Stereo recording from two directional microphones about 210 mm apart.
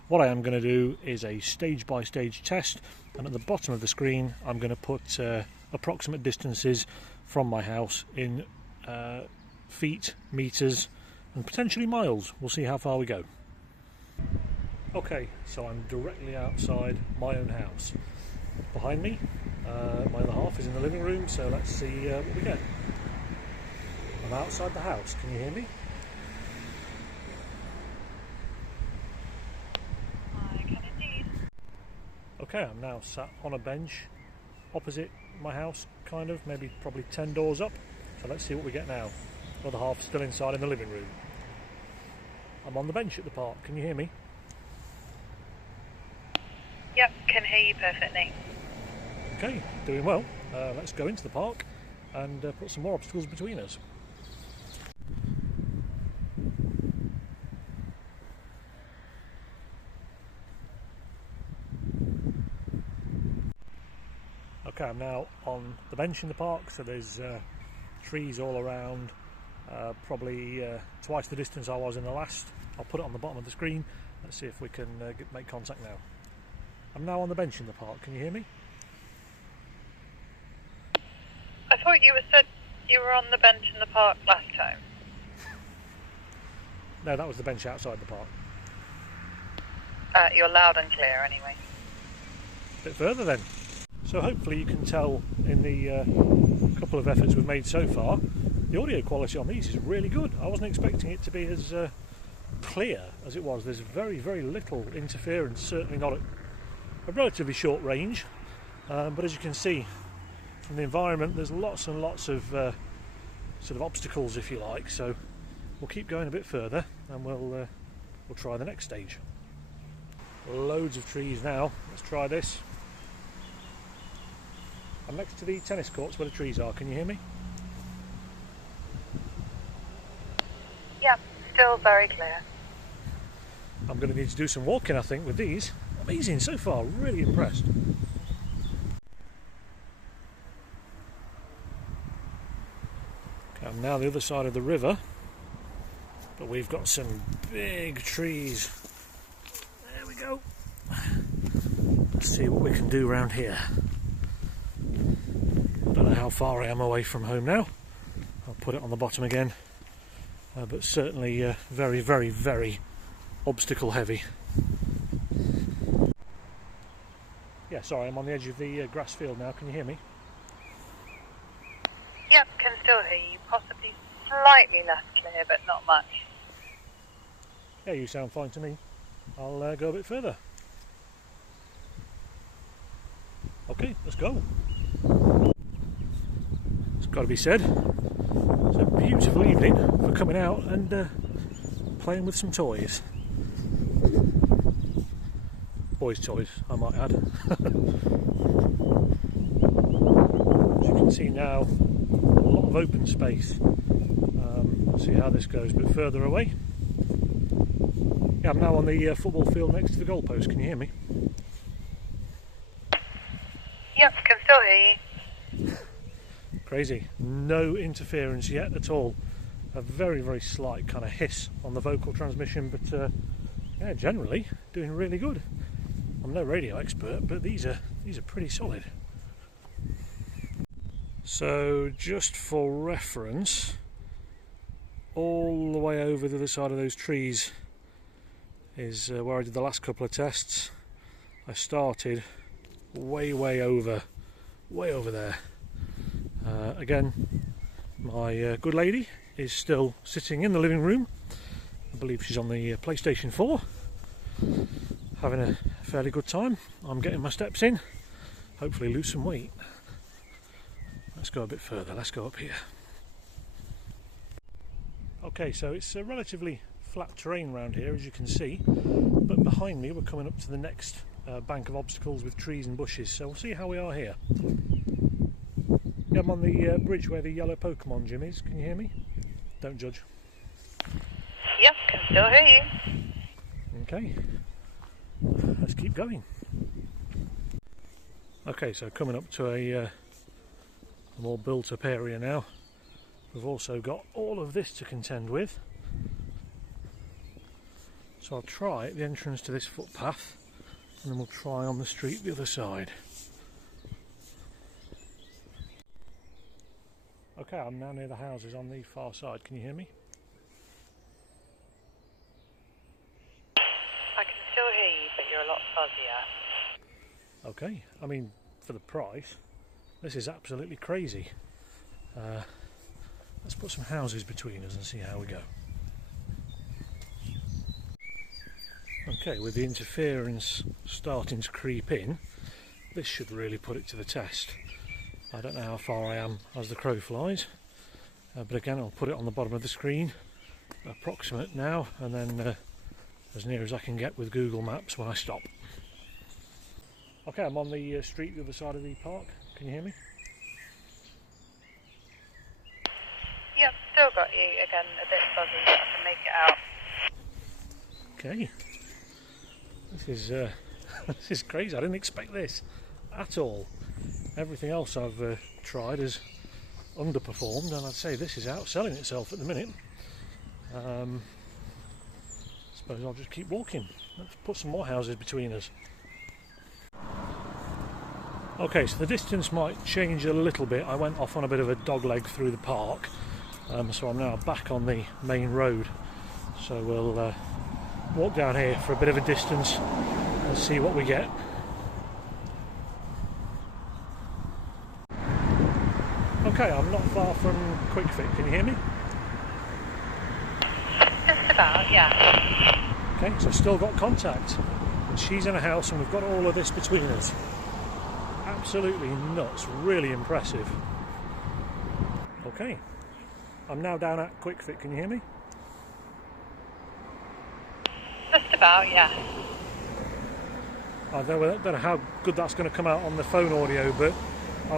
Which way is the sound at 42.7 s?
5° right (ahead or behind).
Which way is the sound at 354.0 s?
20° right (ahead or behind).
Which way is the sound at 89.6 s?
20° right (ahead or behind).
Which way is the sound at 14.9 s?
5° right (ahead or behind).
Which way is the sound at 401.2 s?
20° right (ahead or behind).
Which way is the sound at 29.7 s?
30° right (ahead or behind).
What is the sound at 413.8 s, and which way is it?
Speech, 10° right (ahead or behind).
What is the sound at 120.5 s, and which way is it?
Speech, 15° right (ahead or behind).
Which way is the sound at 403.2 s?
Centre (ahead or behind).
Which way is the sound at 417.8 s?
30° right (ahead or behind).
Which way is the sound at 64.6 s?
10° right (ahead or behind).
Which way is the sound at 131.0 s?
15° right (ahead or behind).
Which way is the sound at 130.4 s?
25° right (ahead or behind).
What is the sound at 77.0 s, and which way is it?
Speech, 10° right (ahead or behind).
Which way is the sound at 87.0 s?
5° right (ahead or behind).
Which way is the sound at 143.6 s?
Centre (ahead or behind).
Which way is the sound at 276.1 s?
5° right (ahead or behind).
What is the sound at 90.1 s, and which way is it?
Speech, 20° right (ahead or behind).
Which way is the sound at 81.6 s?
25° right (ahead or behind).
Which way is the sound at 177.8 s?
Centre (ahead or behind).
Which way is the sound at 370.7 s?
Centre (ahead or behind).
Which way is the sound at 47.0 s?
10° right (ahead or behind).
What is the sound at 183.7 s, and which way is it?
Speech, centre (ahead or behind).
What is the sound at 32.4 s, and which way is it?
Speech, 5° right (ahead or behind).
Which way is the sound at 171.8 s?
15° right (ahead or behind).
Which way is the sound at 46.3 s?
30° right (ahead or behind).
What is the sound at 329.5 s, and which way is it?
Speech, 5° right (ahead or behind).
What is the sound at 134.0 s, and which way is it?
Speech, centre (ahead or behind).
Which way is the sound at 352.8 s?
20° right (ahead or behind).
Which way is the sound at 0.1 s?
5° right (ahead or behind).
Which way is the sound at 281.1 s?
20° right (ahead or behind).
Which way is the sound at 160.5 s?
10° left (ahead or behind).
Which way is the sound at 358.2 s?
Centre (ahead or behind).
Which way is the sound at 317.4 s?
Centre (ahead or behind).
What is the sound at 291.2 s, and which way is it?
Speech, 5° right (ahead or behind).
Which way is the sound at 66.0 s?
10° right (ahead or behind).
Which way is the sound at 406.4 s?
20° right (ahead or behind).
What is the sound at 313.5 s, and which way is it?
Radio, 25° right (ahead or behind).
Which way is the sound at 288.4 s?
5° right (ahead or behind).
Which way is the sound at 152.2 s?
10° left (ahead or behind).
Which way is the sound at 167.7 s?
Centre (ahead or behind).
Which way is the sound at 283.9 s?
5° right (ahead or behind).